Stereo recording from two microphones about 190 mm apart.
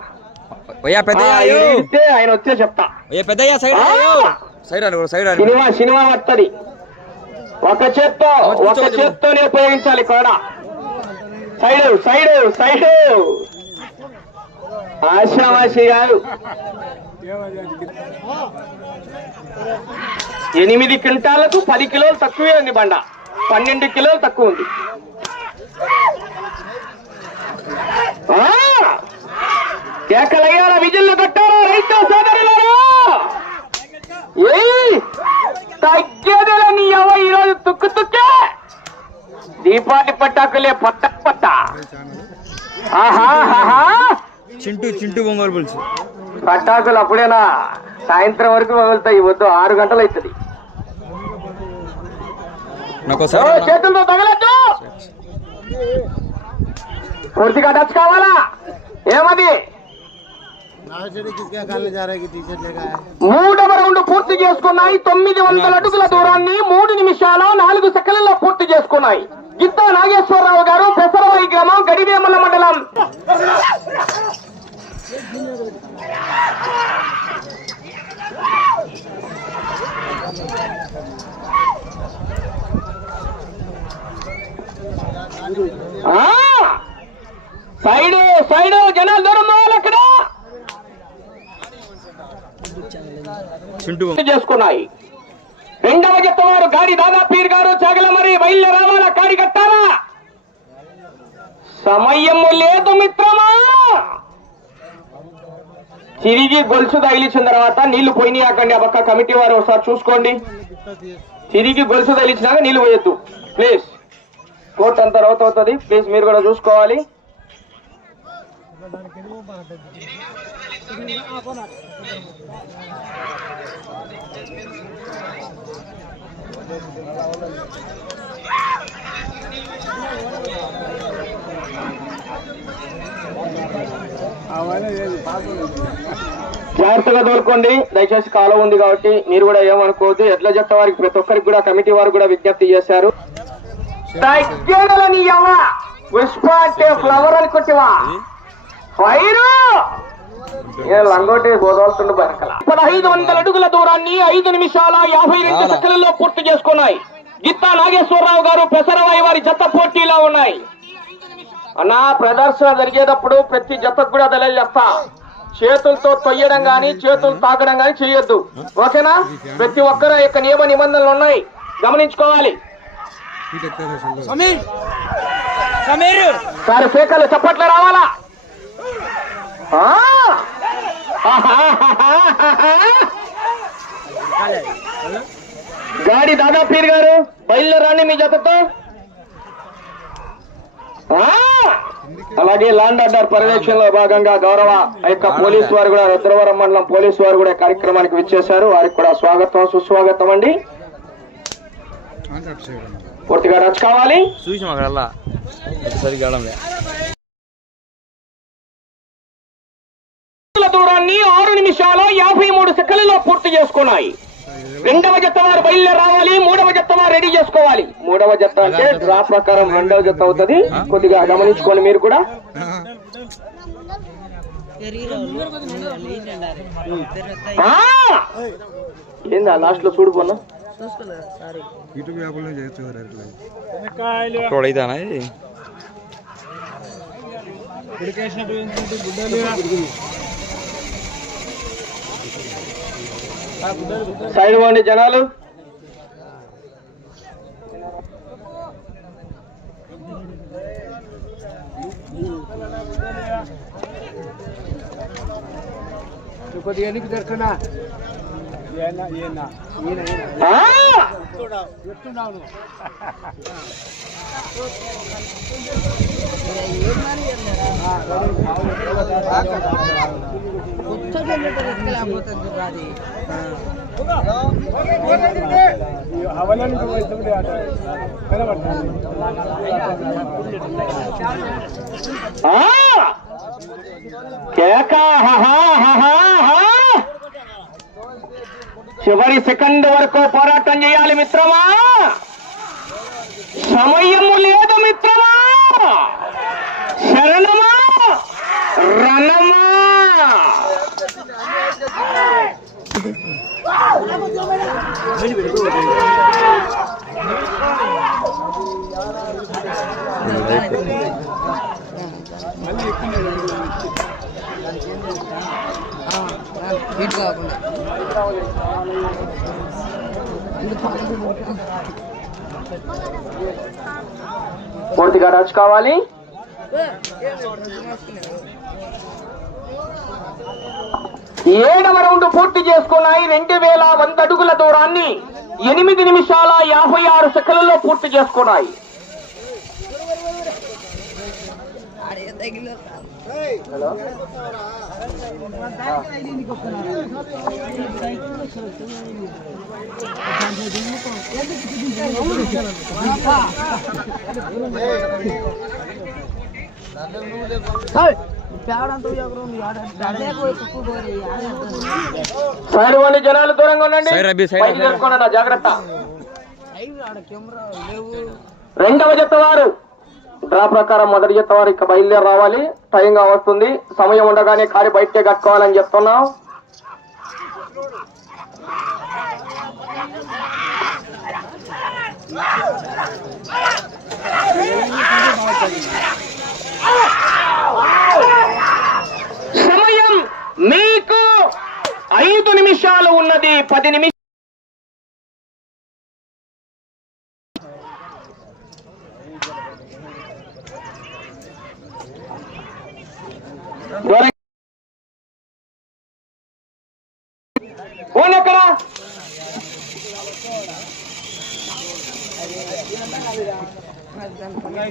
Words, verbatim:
భయ్యా పెద్దయ్య ఆయన వచ్చే చెప్తా. భయ్యా పెద్దయ్య సైడ్ సైడ్ అని సైడ్ అని సినిమా సినిమా వస్తుంది. ఒక చేత్తో ఒక చేత్తోనే ఉపయోగించాలి కూడా. సైడ్ సైడ్ సైడ్ ఆశావాసి గారు ఎనిమిది క్వింటాలకు పది కిలోలు తక్కువే ఉంది బండ. పన్నెండు కిలోలు తక్కువ ఉంది. కేకలయ్యాల విజిల్లు కట్టారు రైతు సోదరులారా. తగ్గేదని ఎవ ఈరోజు తుక్కు తుక్కే దీపావళి పట్టాకులే పట్ట పట్ట. చింటూ చింటూ బొంగోలు పులుసు పట్టాకులు అప్పుడేనా సాయంత్రం వరకు పగులుతాయి. వద్దు ఆరు గంటలు అవుతుంది. చేతులతో తగలద్దు. పూర్తిగా టచ్ కావాలా ఏమది? మూడవ రౌండ్ పూర్తి చేసుకున్నాయి. తొమ్మిది వందల అడుగుల దూరాన్ని మూడు నిమిషాల నాలుగు సెకండ్లలో పూర్తి చేసుకున్నాయి. గిత్తా నాగేశ్వరరావు గారు పెసరవాయి గ్రామం గడివేమల్ల మండలం. సైడ్ సైడ్ జనాలు దూరం అక్కడ చేసుకున్నాయి. రెండవ జత వారు గాడి దాదాపీర్ గారు చాగల మరి బయలు రావాల కాడి కట్టారా? సమయము లేదు మిత్రమా. తిరిగి గొలుసు తగిలించిన తర్వాత నీళ్లు పోయినాయి అక్కడి ఆ పక్క కమిటీ వారు ఒకసారి చూసుకోండి. తిరిగి గొలుసు తగిలించినాక నీళ్లు పోయొద్దు ప్లీజ్. కోర్టు అంతా రౌత్ అవుతుంది ప్లీజ్. మీరు కూడా చూసుకోవాలి. జాగ్రత్తగా తోలుకోండి దయచేసి. కాలం ఉంది కాబట్టి మీరు కూడా ఏమనుకోవద్దు. ఎట్లా చెప్తా వారికి ప్రతి ఒక్కరికి కూడా కమిటీ వారు కూడా విజ్ఞప్తి చేశారు. పుష్ప అంటే ఫ్లవర్ అనుకుంటా ఫైరు లంగోటి గోదావరి బరకల. పదహైదు వందల అడుగుల దూరాన్ని ఐదు నిమిషాల యాభై రెండు సెకండ్లలో పూర్తి చేసుకున్నాయి. గిత్తా నాగేశ్వరరావు గారు పెసరవాయి వారి జత పోటీలో ఉన్నాయి. అన్నా ప్రదర్శన జరిగేటప్పుడు ప్రతి జతకు కూడా తెలియజేస్తా. చేతులతో తొయ్యడం గాని చేతులు తాకడం గాని చేయొద్దు ఓకేనా? ప్రతి ఒక్కరు యొక్క నియమ నిబంధనలు ఉన్నాయి గమనించుకోవాలి. సార్ ఫేకలు చప్పట్లు రావాలా? గాడి దాదాపీర్ గారు బయలుదేరండి మీ జతతో. అలాగే ల్యాండ్ ఆర్డర్ పర్యవేక్షణలో భాగంగా గౌరవ యొక్క పోలీసు వారు కూడా రుద్రవరం మండలం పోలీసు వారు కూడా కార్యక్రమానికి విచ్చేశారు. వారికి కూడా స్వాగతం సుస్వాగతం అండి. పూర్తిగా రచ్ కావాలి. దూరాన్ని ఆరు నిమిషాల యాభై మూడు సెకండ్లలో పూర్తి చేసుకున్నాయి. రెండవ జత వారు బయలుదేరి రావాలి, మూడవ జత వారు రెడీ చేసుకోవాలి. మూడవ జత అంటే డ్రా ప్రకారం రెండవ జత అవుతుంది, కొద్దిగా గమనించుకోండి మీరు కూడా. ఏందా లాస్ట్ లో చూడుకున్నా సైడ్ పోండి జనాలు. కొద్దిగా ఎన్నిక తెస్తున్నా చివరి సెకండ్ వరకు పోరాటం చేయాలి మిత్రమా, సమయము లేదు మిత్రమా. శరణమా రణమా పూర్తిగా రచ్ కావాలి. ఏడవ రౌండ్ పూర్తి చేసుకున్నాయి. రెండు వేల వంద అడుగుల దూరాన్ని ఎనిమిది నిమిషాల యాభై ఆరు సెకండ్లలో పూర్తి చేసుకున్నాయి. జనాలు దూరంగా ఉండండి, జాగ్రత్త. రెండవ జత వారు డ్రా ప్రకారం మొదటి జత వారు ఇక బయలుదేరి రావాలి. టైంగా వస్తుంది, సమయం ఉండగానే కారి బయటకే కట్టుకోవాలని చెప్తున్నాం. సమయం మీకు ఐదు నిమిషాలు ఉన్నది. పది నిమిషాలు ఎక్కడ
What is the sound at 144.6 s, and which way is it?
A man's voice, 15° left (ahead or behind).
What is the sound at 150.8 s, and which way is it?
A man's voice, 20° left (ahead or behind).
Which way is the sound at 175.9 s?
30° left (ahead or behind).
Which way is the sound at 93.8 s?
10° right (ahead or behind).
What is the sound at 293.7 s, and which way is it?
Speech, 40° right (ahead or behind).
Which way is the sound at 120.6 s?
60° right (ahead or behind).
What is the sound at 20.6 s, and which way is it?
Speech, 40° right (ahead or behind).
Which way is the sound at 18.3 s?
30° left (ahead or behind).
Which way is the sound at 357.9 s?
20° left (ahead or behind).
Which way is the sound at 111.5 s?
35° right (ahead or behind).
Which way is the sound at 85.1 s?
5° left (ahead or behind).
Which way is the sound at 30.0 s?
45° right (ahead or behind).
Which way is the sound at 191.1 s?
40° right (ahead or behind).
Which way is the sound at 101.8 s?
35° right (ahead or behind).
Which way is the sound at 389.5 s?
50° right (ahead or behind).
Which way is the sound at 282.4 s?
40° right (ahead or behind).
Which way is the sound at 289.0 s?
40° right (ahead or behind).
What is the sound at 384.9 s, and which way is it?
Speech, 10° left (ahead or behind).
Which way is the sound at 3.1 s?
35° left (ahead or behind).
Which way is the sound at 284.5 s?
40° right (ahead or behind).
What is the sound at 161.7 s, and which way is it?
Speech, 35° left (ahead or behind).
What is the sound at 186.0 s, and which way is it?
A man's voice, 45° right (ahead or behind).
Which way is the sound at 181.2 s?
35° right (ahead or behind).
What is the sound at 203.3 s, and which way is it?
A man's voice, 40° right (ahead or behind).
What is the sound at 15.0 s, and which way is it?
Speech, 40° right (ahead or behind).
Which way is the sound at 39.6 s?
Centre (ahead or behind).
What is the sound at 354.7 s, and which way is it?
Speech, 10° right (ahead or behind).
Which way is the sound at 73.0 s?
45° right (ahead or behind).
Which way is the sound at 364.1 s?
60° left (ahead or behind).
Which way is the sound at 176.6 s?
20° left (ahead or behind).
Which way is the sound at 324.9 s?
20° left (ahead or behind).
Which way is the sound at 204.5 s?
10° right (ahead or behind).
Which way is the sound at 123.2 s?
Centre (ahead or behind).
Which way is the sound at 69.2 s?
20° left (ahead or behind).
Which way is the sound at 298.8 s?
50° right (ahead or behind).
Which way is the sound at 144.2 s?
Centre (ahead or behind).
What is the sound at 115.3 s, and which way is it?
A man's voice, 35° right (ahead or behind).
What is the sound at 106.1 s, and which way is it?
A man's voice, 35° right (ahead or behind).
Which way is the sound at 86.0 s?
35° right (ahead or behind).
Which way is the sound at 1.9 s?
40° right (ahead or behind).